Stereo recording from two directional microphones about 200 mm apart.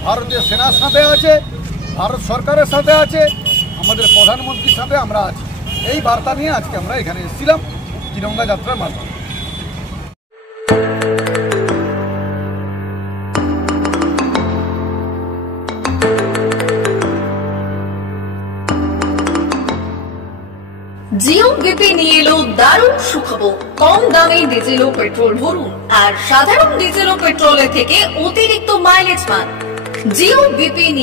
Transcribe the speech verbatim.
ভারতীয় সেনার সাথে আছে, ভারত সরকারের সাথে আছে, আমাদের প্রধানমন্ত্রীর সাথে আমরা আছি। এই বার্তা নিয়ে আজকে আমরা এখানে এসেছিলাম তিরঙ্গা যাত্রার মাধ্যমে। জিও গেপে নিয়ে এলো দারুণ সুখবর। কম দামে ডিজেল ও পেট্রোল ভরুন আর সাধারণ ডিজেল ও পেট্রোলের থেকে অতিরিক্ত মাইলেজ পান। জিও গেপে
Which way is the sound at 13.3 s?
Centre (ahead or behind).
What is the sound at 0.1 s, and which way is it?
Speech, 25° left (ahead or behind).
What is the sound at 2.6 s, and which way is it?
Speech, 15° left (ahead or behind).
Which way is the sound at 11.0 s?
Centre (ahead or behind).